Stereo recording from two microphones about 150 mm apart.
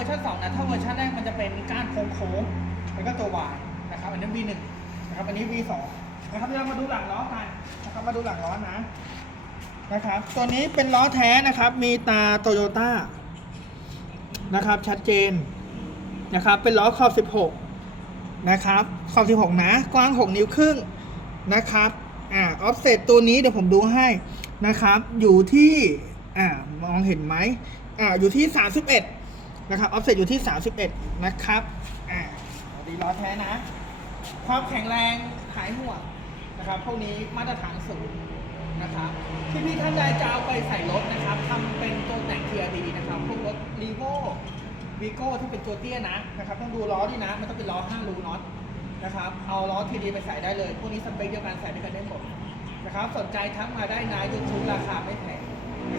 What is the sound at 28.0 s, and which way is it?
Speech, 70° right (ahead or behind).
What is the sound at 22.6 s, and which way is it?
Speech, 65° right (ahead or behind).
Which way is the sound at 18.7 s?
90° right.